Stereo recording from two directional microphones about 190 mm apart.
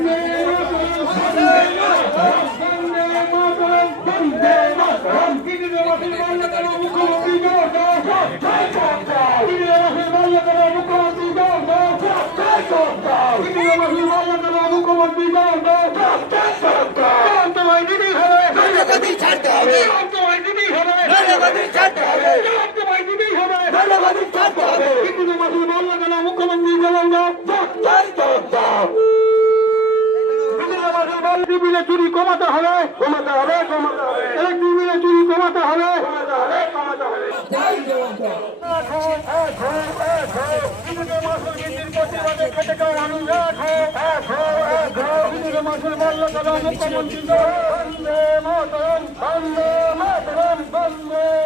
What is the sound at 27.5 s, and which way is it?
Battle cry, 35° left (ahead or behind).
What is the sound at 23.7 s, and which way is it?
Crowd, 30° left (ahead or behind).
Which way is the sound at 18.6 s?
30° left (ahead or behind).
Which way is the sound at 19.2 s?
40° left (ahead or behind).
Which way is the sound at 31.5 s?
10° left (ahead or behind).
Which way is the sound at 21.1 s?
40° right (ahead or behind).